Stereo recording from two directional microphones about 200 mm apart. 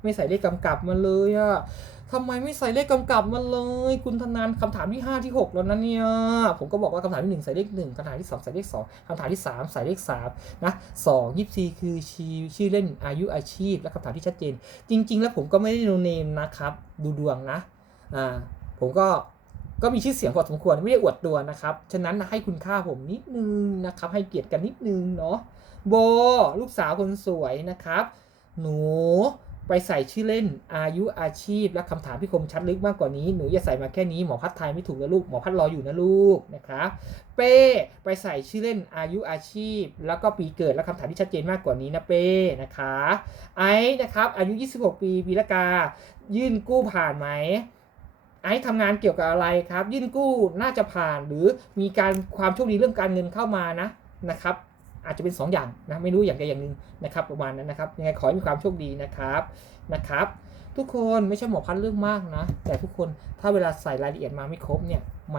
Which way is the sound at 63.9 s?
5° right (ahead or behind).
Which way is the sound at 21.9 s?
5° right (ahead or behind).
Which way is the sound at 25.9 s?
Centre (ahead or behind).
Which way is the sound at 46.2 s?
Centre (ahead or behind).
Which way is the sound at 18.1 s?
5° right (ahead or behind).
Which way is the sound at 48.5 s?
Centre (ahead or behind).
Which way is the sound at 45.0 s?
20° right (ahead or behind).